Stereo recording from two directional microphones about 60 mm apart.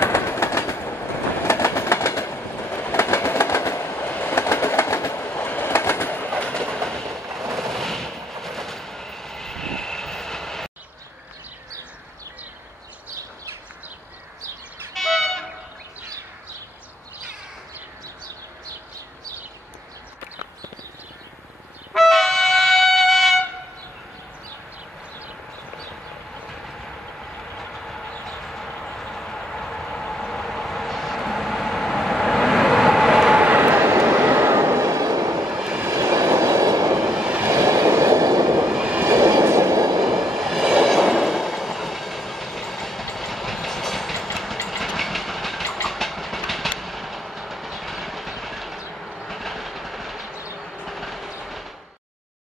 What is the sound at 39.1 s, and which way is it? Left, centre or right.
Train, right.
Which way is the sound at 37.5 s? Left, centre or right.
Right.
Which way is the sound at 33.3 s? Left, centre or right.
Right.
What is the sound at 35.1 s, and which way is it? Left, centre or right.
Vehicle, right.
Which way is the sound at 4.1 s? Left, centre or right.
Left.